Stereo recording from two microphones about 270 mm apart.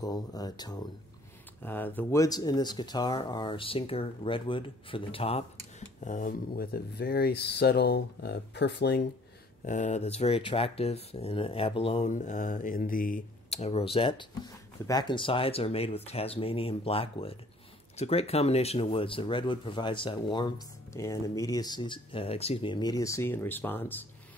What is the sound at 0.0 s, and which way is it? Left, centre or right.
Speech, centre.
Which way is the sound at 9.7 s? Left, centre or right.
Left.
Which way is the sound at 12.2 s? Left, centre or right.
Left.